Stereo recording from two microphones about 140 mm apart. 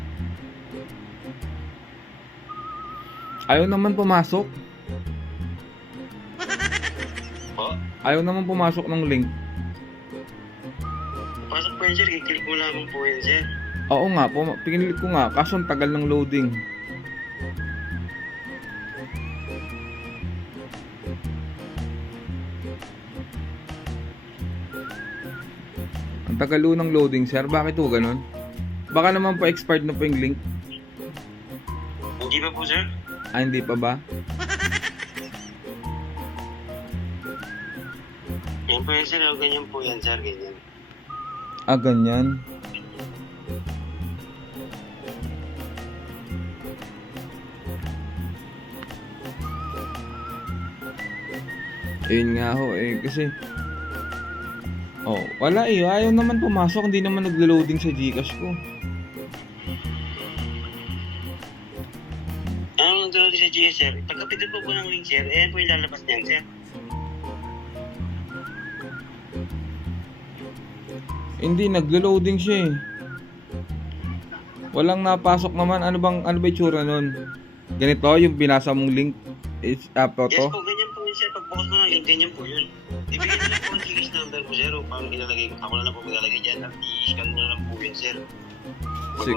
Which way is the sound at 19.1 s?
Centre (ahead or behind).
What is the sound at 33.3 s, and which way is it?
A man's voice, 20° right (ahead or behind).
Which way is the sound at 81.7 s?
25° left (ahead or behind).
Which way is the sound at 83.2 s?
Centre (ahead or behind).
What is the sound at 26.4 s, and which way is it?
A man's voice, 20° right (ahead or behind).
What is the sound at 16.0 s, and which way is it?
Speech, 25° right (ahead or behind).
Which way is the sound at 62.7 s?
35° left (ahead or behind).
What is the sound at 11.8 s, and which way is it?
A man's voice, 35° left (ahead or behind).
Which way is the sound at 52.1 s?
15° right (ahead or behind).